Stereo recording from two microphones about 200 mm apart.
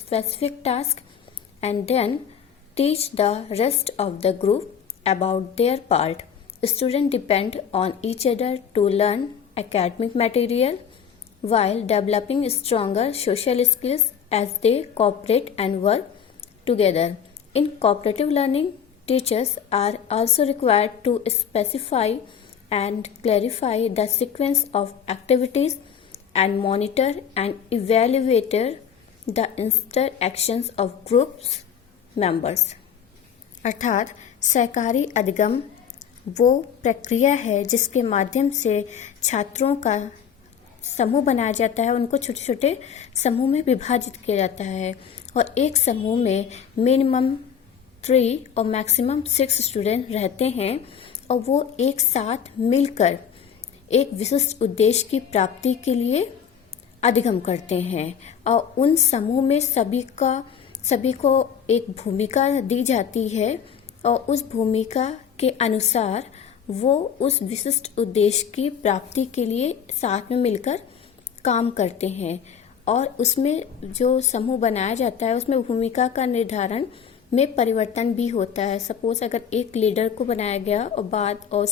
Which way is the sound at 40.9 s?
35° left (ahead or behind).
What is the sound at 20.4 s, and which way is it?
A woman's voice, 30° left (ahead or behind).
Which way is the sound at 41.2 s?
35° left (ahead or behind).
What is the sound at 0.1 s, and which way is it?
A woman's voice, 30° left (ahead or behind).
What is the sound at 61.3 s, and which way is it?
A woman's voice, 35° left (ahead or behind).